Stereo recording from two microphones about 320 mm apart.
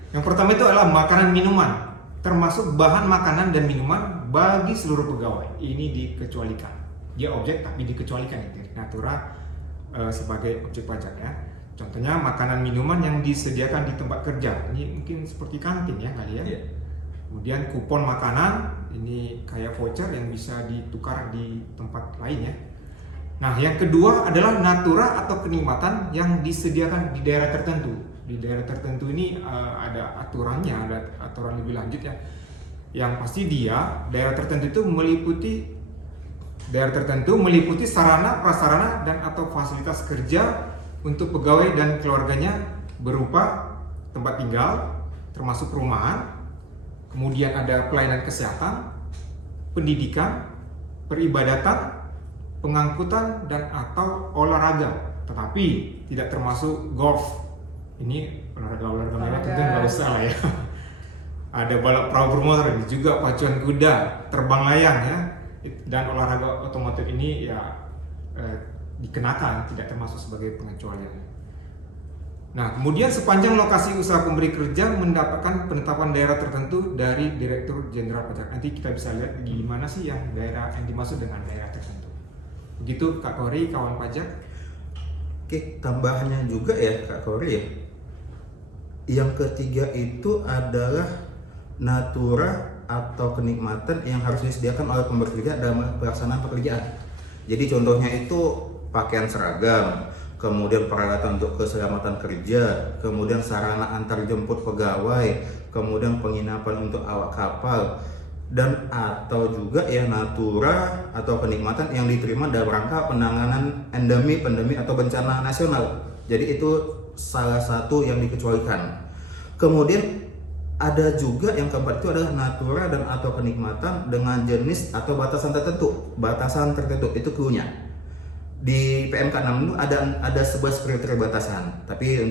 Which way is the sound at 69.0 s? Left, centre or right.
Centre.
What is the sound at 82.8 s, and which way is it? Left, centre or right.
A man's voice, centre.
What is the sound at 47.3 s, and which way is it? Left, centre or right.
A man's voice, centre.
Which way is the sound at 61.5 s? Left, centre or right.
Centre.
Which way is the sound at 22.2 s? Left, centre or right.
Centre.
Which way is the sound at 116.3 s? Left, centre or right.
Centre.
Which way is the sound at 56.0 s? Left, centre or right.
Centre.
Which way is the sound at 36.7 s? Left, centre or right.
Centre.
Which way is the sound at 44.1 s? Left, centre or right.
Centre.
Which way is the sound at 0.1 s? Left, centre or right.
Centre.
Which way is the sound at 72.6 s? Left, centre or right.
Centre.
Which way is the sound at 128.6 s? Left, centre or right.
Centre.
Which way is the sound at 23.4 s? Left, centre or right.
Centre.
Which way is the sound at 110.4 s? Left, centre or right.
Centre.